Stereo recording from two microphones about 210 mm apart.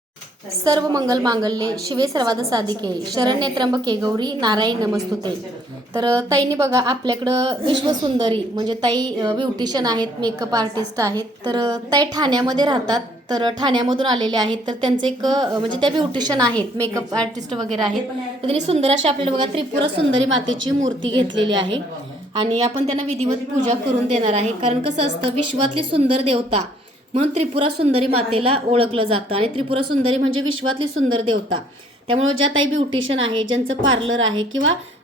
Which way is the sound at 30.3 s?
75° right (ahead or behind).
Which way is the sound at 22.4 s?
30° right (ahead or behind).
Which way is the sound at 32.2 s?
70° right (ahead or behind).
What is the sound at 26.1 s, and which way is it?
A woman's voice, 30° right (ahead or behind).